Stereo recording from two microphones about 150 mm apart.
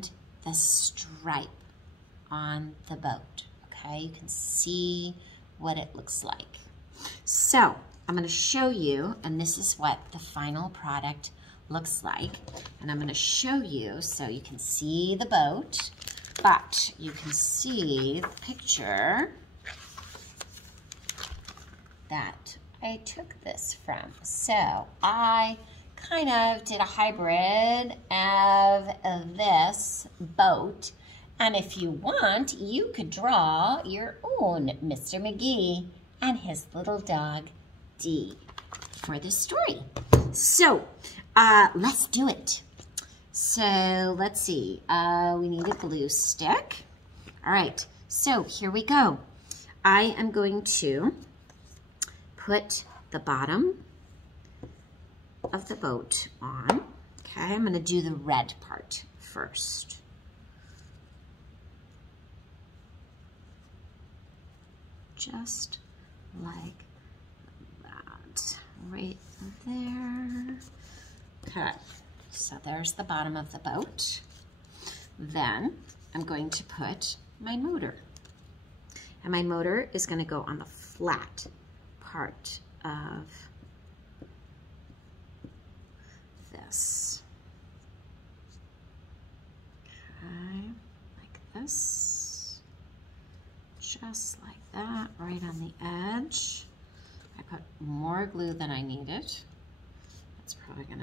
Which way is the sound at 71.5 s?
30° right (ahead or behind).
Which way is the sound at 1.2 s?
30° right (ahead or behind).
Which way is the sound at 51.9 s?
15° right (ahead or behind).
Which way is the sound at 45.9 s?
30° right (ahead or behind).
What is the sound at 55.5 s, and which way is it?
A woman's voice, 15° right (ahead or behind).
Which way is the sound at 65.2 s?
15° right (ahead or behind).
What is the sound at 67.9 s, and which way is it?
Whispering, 15° right (ahead or behind).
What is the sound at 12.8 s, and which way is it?
Mechanisms, 25° right (ahead or behind).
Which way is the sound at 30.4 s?
45° right (ahead or behind).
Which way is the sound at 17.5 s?
30° right (ahead or behind).